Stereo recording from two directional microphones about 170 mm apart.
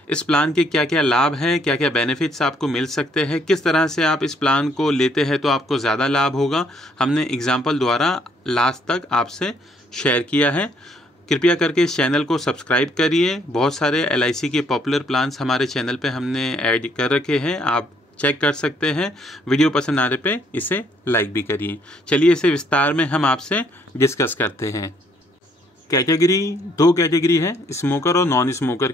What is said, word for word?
इस प्लान के क्या क्या लाभ हैं, क्या क्या बेनिफिट्स आपको मिल सकते हैं, किस तरह से आप इस प्लान को लेते हैं तो आपको ज़्यादा लाभ होगा, हमने एग्जाम्पल द्वारा लास्ट तक आपसे शेयर किया है। कृपया करके इस चैनल को सब्सक्राइब करिए। बहुत सारे एल आई सी के पॉपुलर प्लान्स हमारे चैनल पे हमने ऐड कर रखे हैं, आप चेक कर सकते हैं। वीडियो पसंद आने पे इसे लाइक भी करिए। चलिए इसे विस्तार में हम आपसे डिस्कस करते हैं। कैटेगरी दो कैटेगरी है, स्मोकर और नॉन स्मोकर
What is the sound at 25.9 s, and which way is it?
A man's voice, 20° left (ahead or behind).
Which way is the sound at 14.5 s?
Centre (ahead or behind).